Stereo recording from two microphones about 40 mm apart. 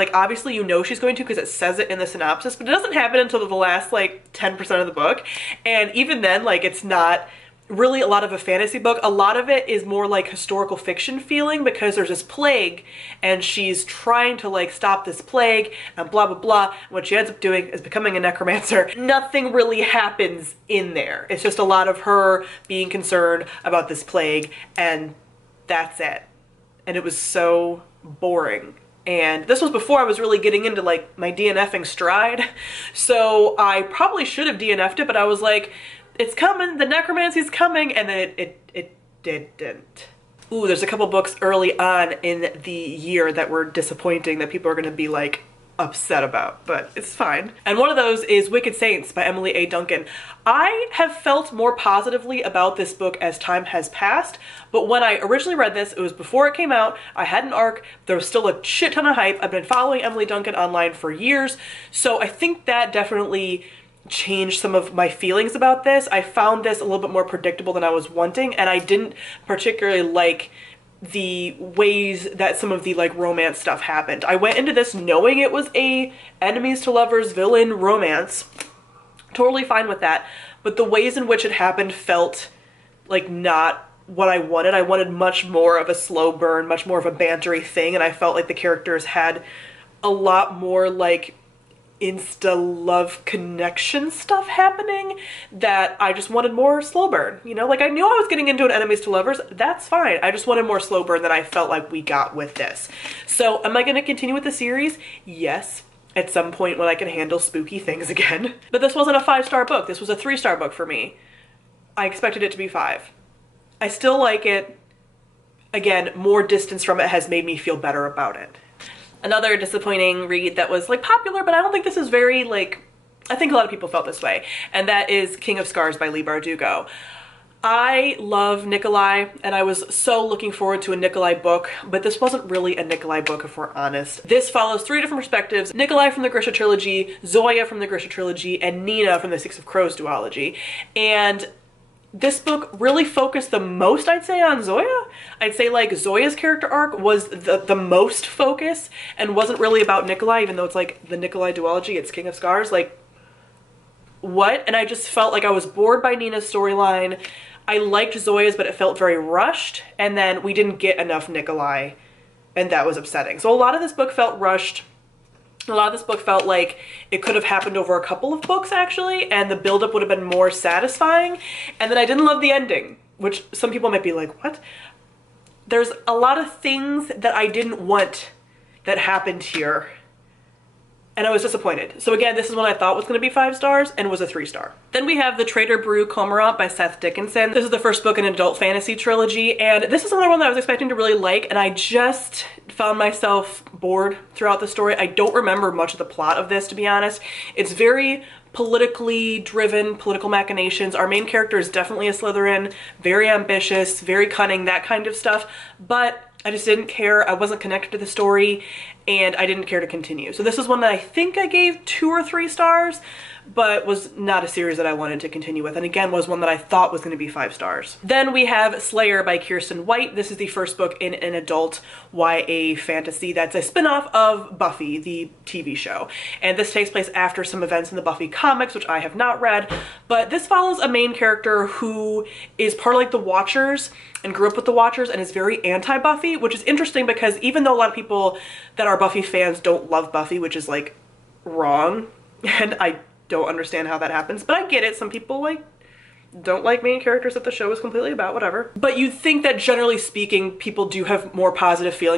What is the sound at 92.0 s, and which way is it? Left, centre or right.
A woman's voice, centre.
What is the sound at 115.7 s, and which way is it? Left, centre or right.
Speech, centre.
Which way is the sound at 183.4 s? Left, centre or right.
Centre.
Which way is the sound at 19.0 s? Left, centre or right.
Centre.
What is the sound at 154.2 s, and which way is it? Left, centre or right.
Speech, centre.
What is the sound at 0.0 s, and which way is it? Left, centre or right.
Speech, centre.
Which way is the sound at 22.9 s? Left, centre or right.
Centre.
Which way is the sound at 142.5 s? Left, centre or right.
Right.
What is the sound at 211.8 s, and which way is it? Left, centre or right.
Speech, right.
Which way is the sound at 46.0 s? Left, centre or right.
Centre.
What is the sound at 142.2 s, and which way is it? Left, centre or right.
Speech, centre.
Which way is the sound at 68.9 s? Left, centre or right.
Centre.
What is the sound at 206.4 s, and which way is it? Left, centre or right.
Speech, centre.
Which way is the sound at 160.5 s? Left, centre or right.
Centre.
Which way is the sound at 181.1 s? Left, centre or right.
Centre.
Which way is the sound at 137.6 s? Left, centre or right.
Centre.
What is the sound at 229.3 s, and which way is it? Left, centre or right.
Speech, centre.